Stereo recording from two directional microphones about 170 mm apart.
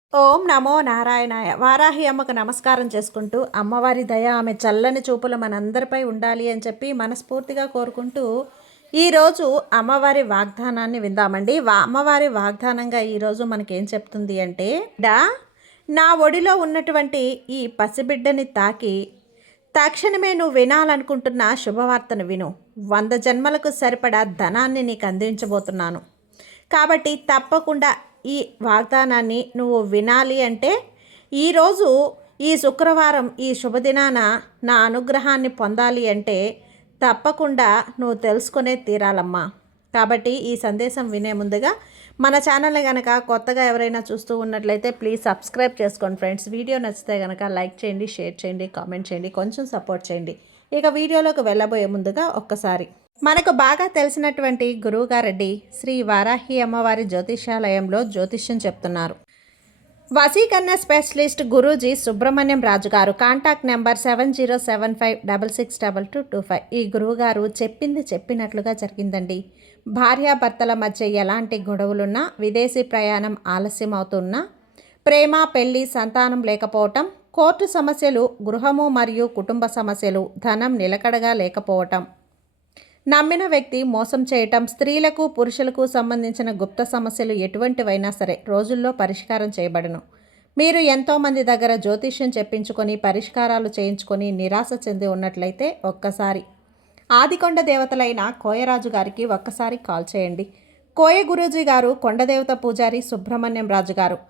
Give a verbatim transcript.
ఓం నమో నారాయణాయ. వారాహి అమ్మకు నమస్కారం చేసుకుంటూ అమ్మవారి దయ ఆమె చల్లని చూపులు మనందరిపై ఉండాలి అని చెప్పి మనస్ఫూర్తిగా కోరుకుంటూ ఈరోజు అమ్మవారి వాగ్దానాన్ని విందామండి. వా అమ్మవారి వాగ్దానంగా ఈరోజు మనకేం చెప్తుంది అంటే, డా నా ఒడిలో ఉన్నటువంటి ఈ పసిబిడ్డని తాకి తక్షణమే నువ్వు వినాలనుకుంటున్న శుభవార్తను విను. వంద జన్మలకు సరిపడా ధనాన్ని నీకు అందించబోతున్నాను. కాబట్టి తప్పకుండా ఈ వాగ్దానాన్ని నువ్వు వినాలి అంటే ఈరోజు ఈ శుక్రవారం ఈ శుభదినాన నా అనుగ్రహాన్ని పొందాలి అంటే తప్పకుండా నువ్వు తెలుసుకునే తీరాలమ్మా. కాబట్టి ఈ సందేశం వినే ముందుగా మన ఛానల్ని కనుక కొత్తగా ఎవరైనా చూస్తూ ఉన్నట్లయితే ప్లీజ్ సబ్స్క్రైబ్ చేసుకోండి ఫ్రెండ్స్. వీడియో నచ్చితే కనుక లైక్ చేయండి, షేర్ చేయండి, కామెంట్ చేయండి, కొంచెం సపోర్ట్ చేయండి. ఇక వీడియోలోకి వెళ్ళబోయే ముందుగా ఒక్కసారి మనకు బాగా తెలిసినటువంటి గురువుగారెడ్డి శ్రీ వారాహి అమ్మవారి జ్యోతిషాలయంలో జ్యోతిష్యం చెప్తున్నారు. వశీకరణ స్పెషలిస్ట్ గురూజీ సుబ్రహ్మణ్యం రాజు గారు. Contact number seven zero seven five double six double two two five. ఈ గురువుగారు చెప్పింది చెప్పినట్లుగా జరిగిందండి. భార్యాభర్తల మధ్య ఎలాంటి గొడవలున్నా, విదేశీ ప్రయాణం ఆలస్యం అవుతున్నా, ప్రేమ పెళ్లి సంతానం లేకపోవటం, కోర్టు సమస్యలు, గృహము మరియు కుటుంబ సమస్యలు, ధనం నిలకడగా లేకపోవటం, నమ్మిన వ్యక్తి మోసం చేయటం, స్త్రీలకు పురుషులకు సంబంధించిన గుప్త సమస్యలు ఎటువంటివైనా సరే రోజుల్లో పరిష్కారం చేయబడును. మీరు ఎంతోమంది దగ్గర జ్యోతిష్యం చెప్పించుకొని పరిష్కారాలు చేయించుకొని నిరాశ చెంది ఉన్నట్లయితే ఒక్కసారి ఆదికొండ దేవతలైన కోయరాజు గారికి ఒక్కసారి కాల్ చేయండి. కోయ గురూజీ గారు కొండదేవత పూజారి సుబ్రహ్మణ్యం రాజు గారు.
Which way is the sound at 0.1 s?
35° right (ahead or behind).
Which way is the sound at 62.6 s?
25° right (ahead or behind).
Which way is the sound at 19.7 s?
35° right (ahead or behind).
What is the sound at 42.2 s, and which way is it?
A woman's voice, 35° right (ahead or behind).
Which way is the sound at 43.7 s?
35° right (ahead or behind).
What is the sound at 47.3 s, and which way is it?
A woman's voice, 25° right (ahead or behind).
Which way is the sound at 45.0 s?
5° right (ahead or behind).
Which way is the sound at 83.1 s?
25° right (ahead or behind).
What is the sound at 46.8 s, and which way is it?
A woman's voice, 10° right (ahead or behind).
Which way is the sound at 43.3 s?
15° right (ahead or behind).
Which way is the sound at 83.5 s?
30° right (ahead or behind).